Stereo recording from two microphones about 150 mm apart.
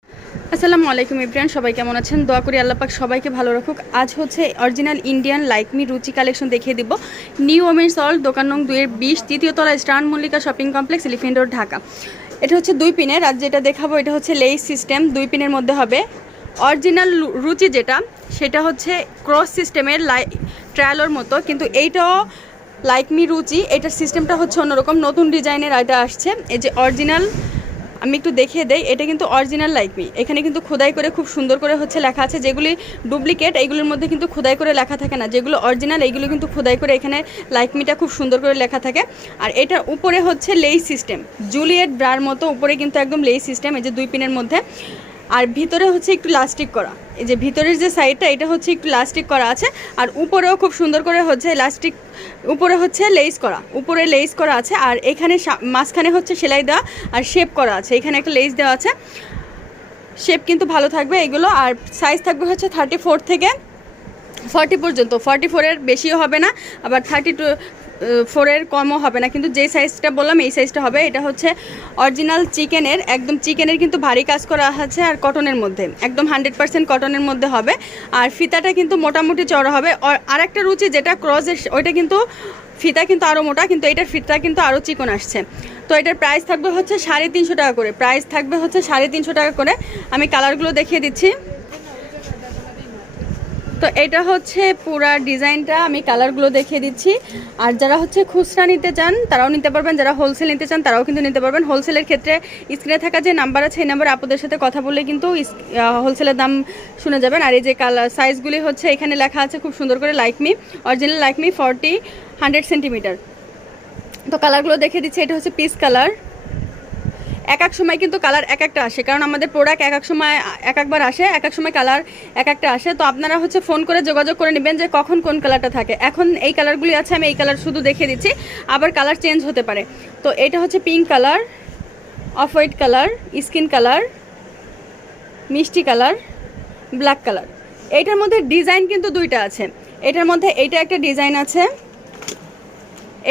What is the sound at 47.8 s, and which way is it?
A woman's voice, 5° right (ahead or behind).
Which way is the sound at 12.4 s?
25° right (ahead or behind).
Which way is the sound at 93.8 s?
Centre (ahead or behind).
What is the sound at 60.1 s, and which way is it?
A woman's voice, centre (ahead or behind).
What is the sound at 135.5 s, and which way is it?
Speech, 15° right (ahead or behind).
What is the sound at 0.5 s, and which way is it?
Speech, centre (ahead or behind).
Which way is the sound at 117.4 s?
10° right (ahead or behind).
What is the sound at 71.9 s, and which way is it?
A woman's voice, 10° right (ahead or behind).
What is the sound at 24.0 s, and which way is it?
Speech, centre (ahead or behind).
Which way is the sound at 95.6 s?
20° right (ahead or behind).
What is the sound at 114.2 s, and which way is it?
Speech, 15° right (ahead or behind).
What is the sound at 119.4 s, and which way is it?
A woman's voice, 5° right (ahead or behind).